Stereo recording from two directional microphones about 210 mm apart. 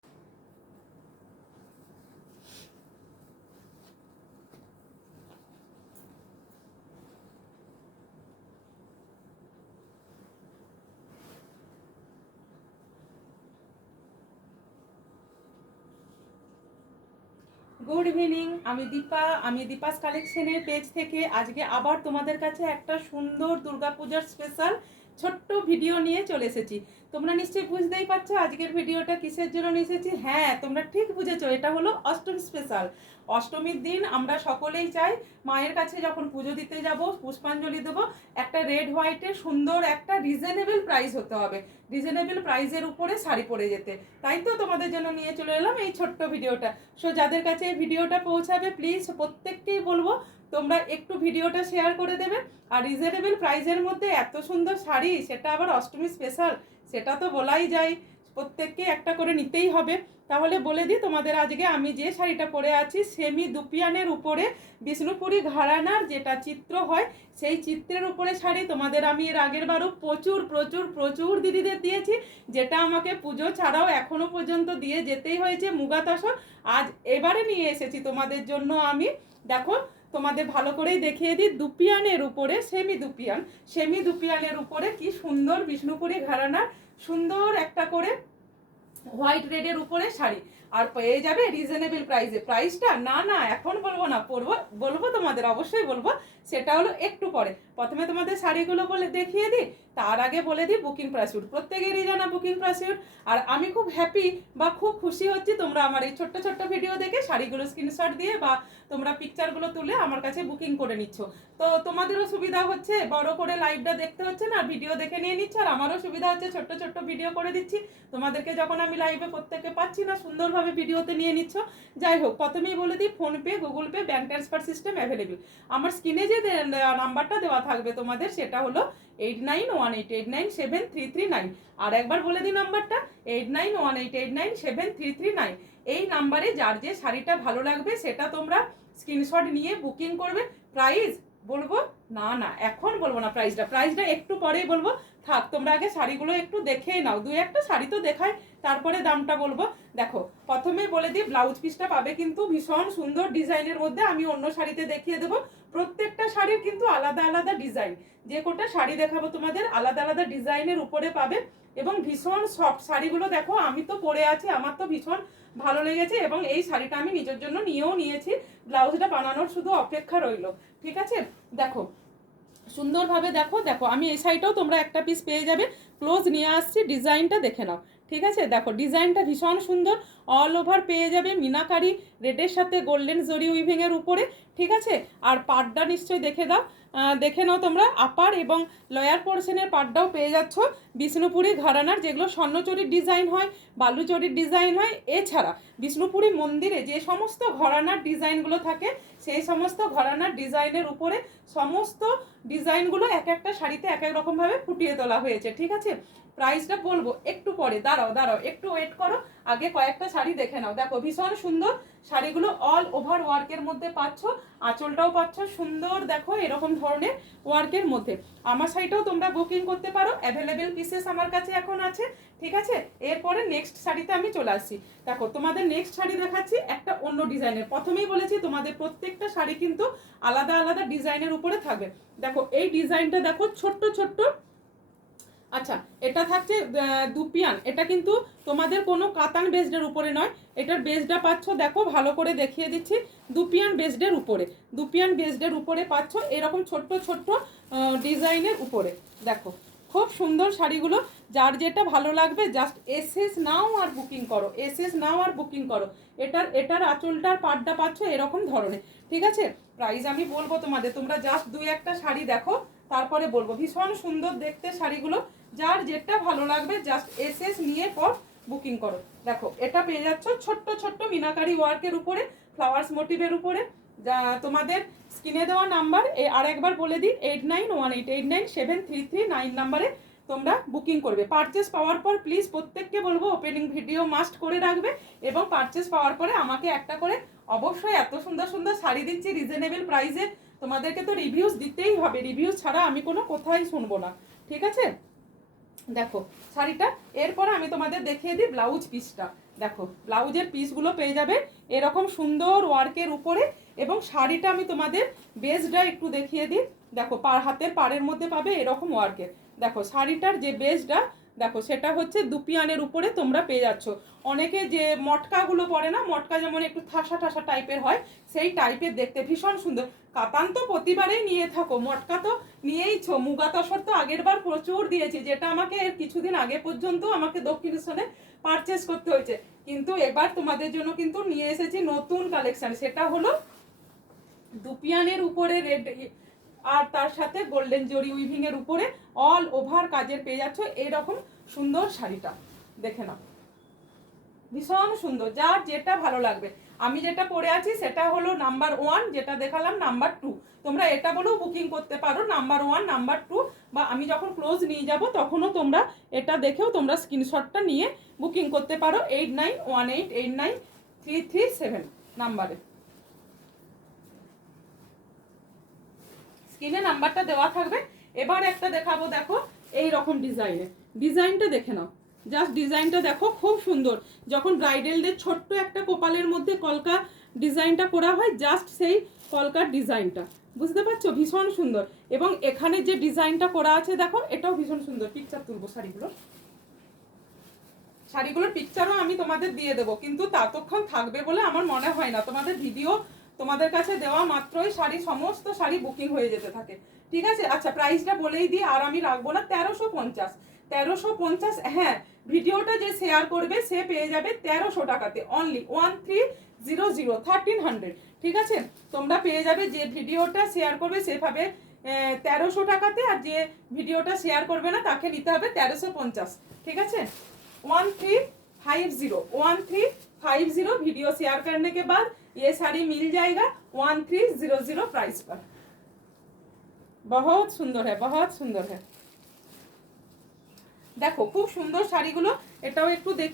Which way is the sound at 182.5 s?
25° right (ahead or behind).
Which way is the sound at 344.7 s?
15° right (ahead or behind).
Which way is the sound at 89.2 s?
15° right (ahead or behind).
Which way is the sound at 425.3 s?
15° right (ahead or behind).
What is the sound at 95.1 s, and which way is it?
A woman's voice, 20° right (ahead or behind).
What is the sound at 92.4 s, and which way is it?
A woman's voice, 15° right (ahead or behind).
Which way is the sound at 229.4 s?
15° right (ahead or behind).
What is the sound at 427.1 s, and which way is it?
Speech, 20° right (ahead or behind).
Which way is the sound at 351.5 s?
15° right (ahead or behind).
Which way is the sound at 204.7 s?
15° right (ahead or behind).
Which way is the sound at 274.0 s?
15° right (ahead or behind).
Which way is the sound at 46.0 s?
15° right (ahead or behind).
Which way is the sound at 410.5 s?
15° right (ahead or behind).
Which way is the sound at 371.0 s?
30° right (ahead or behind).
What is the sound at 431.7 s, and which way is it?
A woman's voice, 15° right (ahead or behind).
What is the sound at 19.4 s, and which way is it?
A woman's voice, 15° right (ahead or behind).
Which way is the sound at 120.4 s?
15° right (ahead or behind).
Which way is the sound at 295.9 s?
15° right (ahead or behind).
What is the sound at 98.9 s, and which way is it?
A woman's voice, 15° right (ahead or behind).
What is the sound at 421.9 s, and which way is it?
A woman's voice, 15° right (ahead or behind).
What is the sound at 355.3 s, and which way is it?
A woman's voice, 25° right (ahead or behind).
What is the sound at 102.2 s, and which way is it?
A woman's voice, 15° right (ahead or behind).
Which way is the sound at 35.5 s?
15° right (ahead or behind).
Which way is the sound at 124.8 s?
15° right (ahead or behind).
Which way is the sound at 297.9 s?
15° right (ahead or behind).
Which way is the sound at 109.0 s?
15° right (ahead or behind).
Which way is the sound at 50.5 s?
15° right (ahead or behind).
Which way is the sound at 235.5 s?
20° right (ahead or behind).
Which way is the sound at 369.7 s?
20° right (ahead or behind).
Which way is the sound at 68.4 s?
20° right (ahead or behind).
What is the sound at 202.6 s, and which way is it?
A woman's voice, 20° right (ahead or behind).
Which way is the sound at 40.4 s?
15° right (ahead or behind).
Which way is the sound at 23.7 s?
15° right (ahead or behind).